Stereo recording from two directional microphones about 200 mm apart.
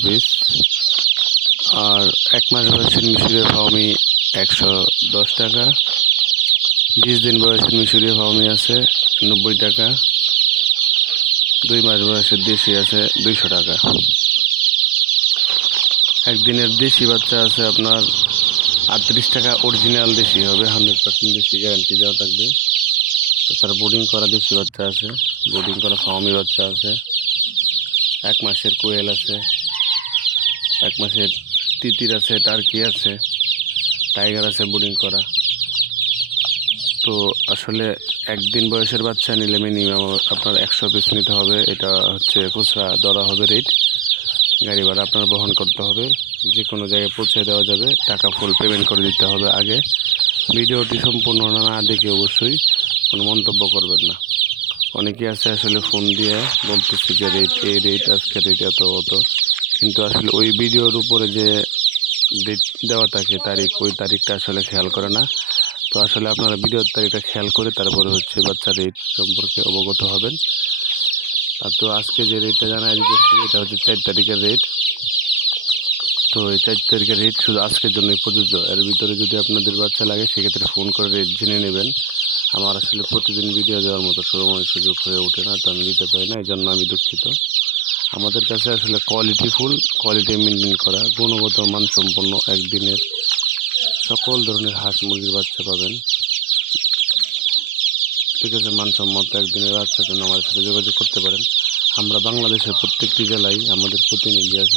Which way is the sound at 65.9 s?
40° right (ahead or behind).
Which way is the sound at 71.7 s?
35° right (ahead or behind).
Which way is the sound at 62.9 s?
50° right (ahead or behind).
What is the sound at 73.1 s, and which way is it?
Speech, 40° right (ahead or behind).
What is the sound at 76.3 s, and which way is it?
Speech, 50° right (ahead or behind).